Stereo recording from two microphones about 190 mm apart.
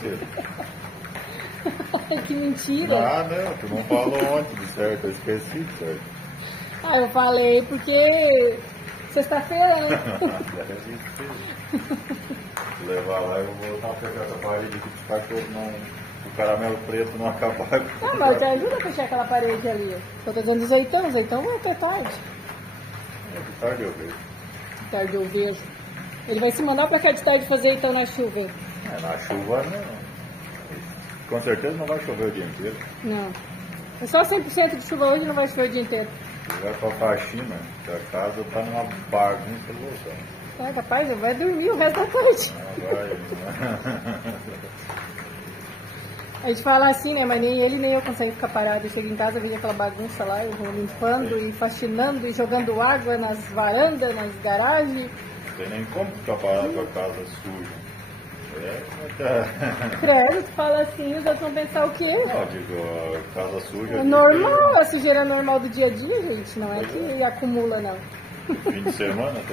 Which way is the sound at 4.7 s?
10° right (ahead or behind).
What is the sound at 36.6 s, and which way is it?
Speech, 10° right (ahead or behind).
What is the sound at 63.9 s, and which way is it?
A woman's voice, 20° left (ahead or behind).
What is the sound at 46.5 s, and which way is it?
A woman's voice, 20° left (ahead or behind).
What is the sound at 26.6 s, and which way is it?
A woman's voice, 25° left (ahead or behind).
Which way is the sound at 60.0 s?
20° left (ahead or behind).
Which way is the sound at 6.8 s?
25° left (ahead or behind).